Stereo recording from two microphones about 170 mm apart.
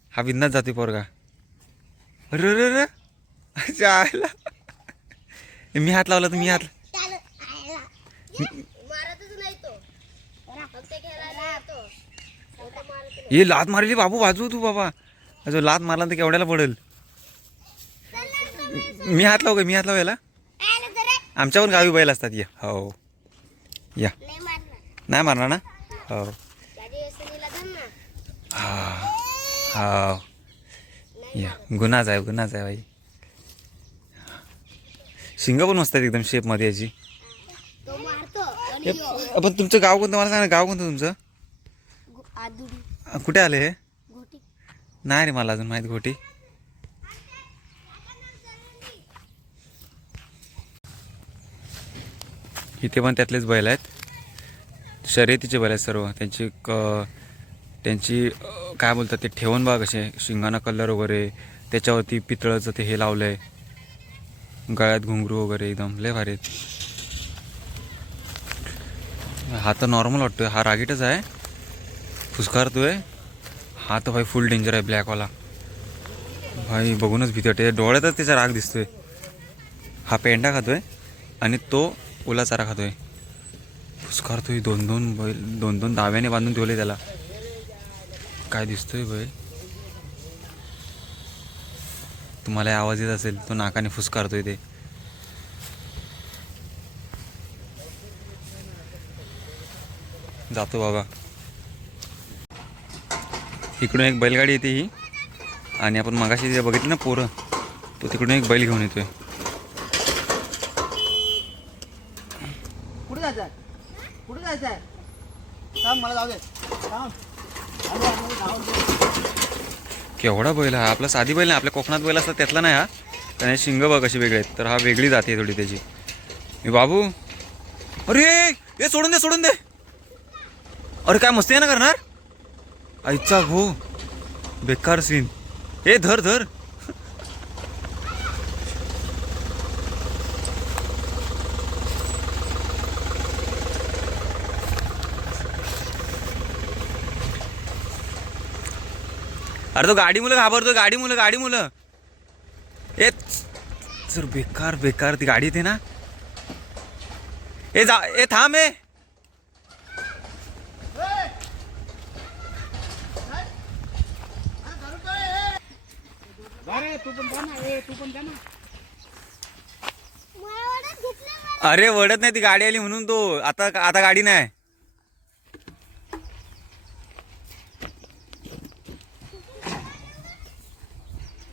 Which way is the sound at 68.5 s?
5° right (ahead or behind).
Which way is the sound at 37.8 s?
45° left (ahead or behind).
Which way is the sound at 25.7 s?
5° left (ahead or behind).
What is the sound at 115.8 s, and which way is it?
Speech, 5° left (ahead or behind).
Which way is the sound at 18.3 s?
65° left (ahead or behind).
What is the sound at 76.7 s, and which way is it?
A man's voice, 15° left (ahead or behind).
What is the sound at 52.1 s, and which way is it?
Walk, 5° right (ahead or behind).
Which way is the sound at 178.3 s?
40° left (ahead or behind).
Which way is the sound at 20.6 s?
45° left (ahead or behind).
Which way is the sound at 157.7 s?
10° left (ahead or behind).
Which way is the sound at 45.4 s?
10° left (ahead or behind).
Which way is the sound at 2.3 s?
10° left (ahead or behind).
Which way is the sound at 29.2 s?
25° left (ahead or behind).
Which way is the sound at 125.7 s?
70° left (ahead or behind).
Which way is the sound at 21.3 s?
15° left (ahead or behind).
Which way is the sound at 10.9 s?
60° right (ahead or behind).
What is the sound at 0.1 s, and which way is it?
A man's voice, 5° left (ahead or behind).